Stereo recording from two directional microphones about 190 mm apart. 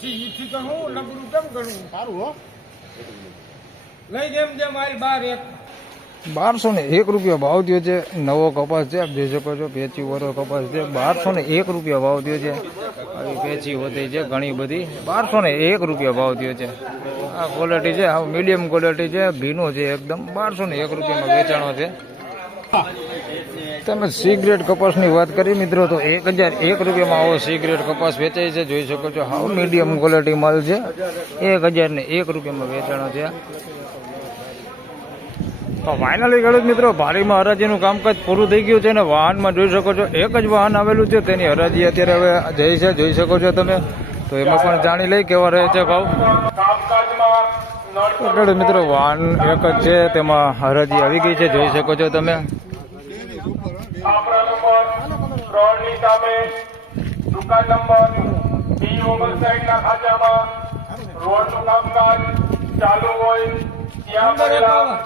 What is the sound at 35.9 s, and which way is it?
A man's voice, 10° left (ahead or behind).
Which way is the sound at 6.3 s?
15° left (ahead or behind).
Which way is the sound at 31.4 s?
5° left (ahead or behind).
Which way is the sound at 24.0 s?
25° left (ahead or behind).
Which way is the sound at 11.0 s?
15° left (ahead or behind).